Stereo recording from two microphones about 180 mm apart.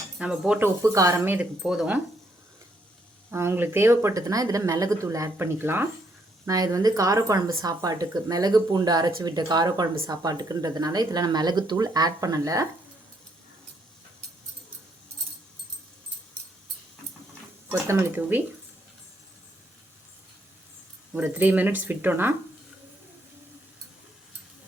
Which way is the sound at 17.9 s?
10° right (ahead or behind).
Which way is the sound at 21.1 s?
10° right (ahead or behind).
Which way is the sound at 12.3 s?
20° right (ahead or behind).